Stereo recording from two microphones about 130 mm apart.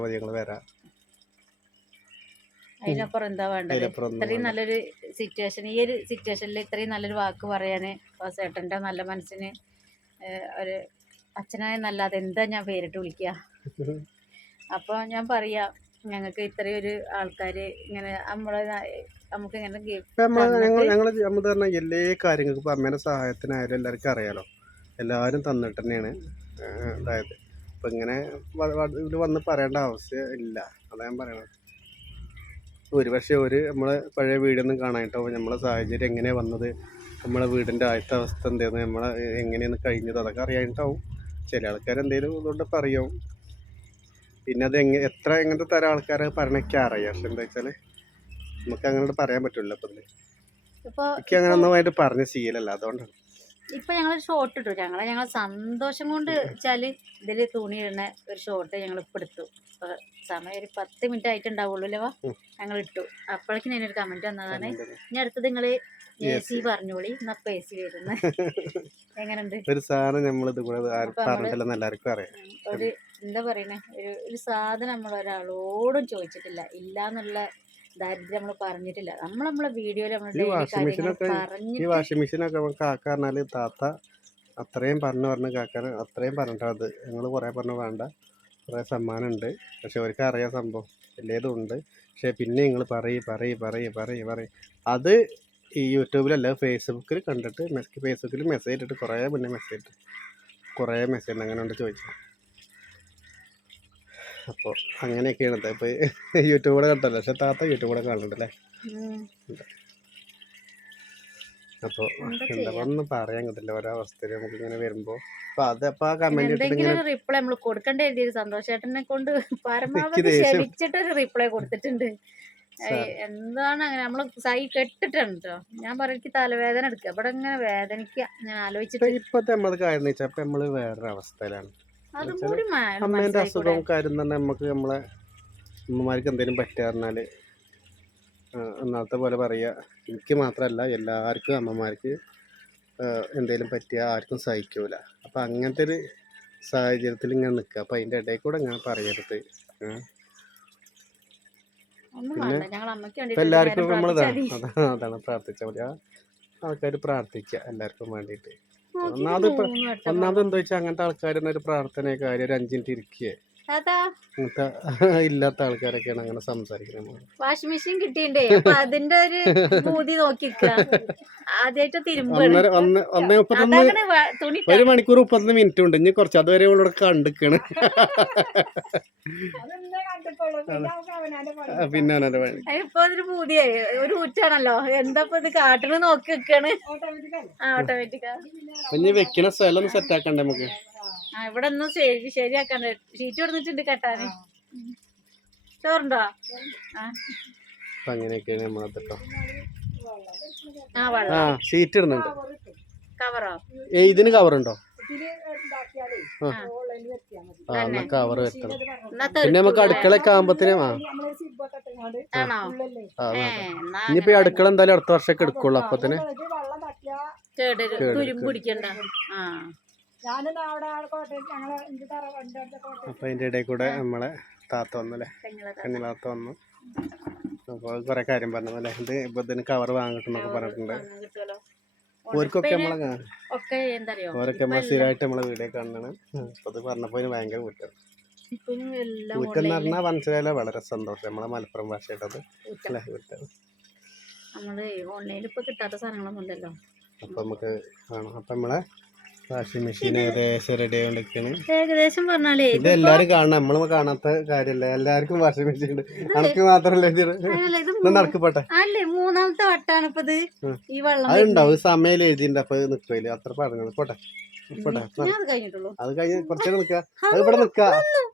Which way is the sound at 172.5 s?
50° left (ahead or behind).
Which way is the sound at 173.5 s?
15° right (ahead or behind).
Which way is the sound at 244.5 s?
15° right (ahead or behind).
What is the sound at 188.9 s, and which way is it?
Speech, 50° left (ahead or behind).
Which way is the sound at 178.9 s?
60° left (ahead or behind).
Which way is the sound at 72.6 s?
20° right (ahead or behind).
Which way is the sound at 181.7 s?
65° left (ahead or behind).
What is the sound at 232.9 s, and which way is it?
Speech, 20° left (ahead or behind).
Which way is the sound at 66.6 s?
15° right (ahead or behind).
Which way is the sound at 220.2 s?
5° left (ahead or behind).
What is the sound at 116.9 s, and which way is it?
A woman's voice, 15° right (ahead or behind).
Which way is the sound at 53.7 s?
20° right (ahead or behind).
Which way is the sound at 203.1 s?
15° left (ahead or behind).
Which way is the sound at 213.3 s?
5° right (ahead or behind).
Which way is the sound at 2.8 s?
15° right (ahead or behind).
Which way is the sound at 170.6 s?
40° left (ahead or behind).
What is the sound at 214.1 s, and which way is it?
Speech, 25° left (ahead or behind).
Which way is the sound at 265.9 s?
25° left (ahead or behind).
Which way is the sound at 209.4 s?
35° left (ahead or behind).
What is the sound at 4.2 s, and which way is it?
Speech, 15° right (ahead or behind).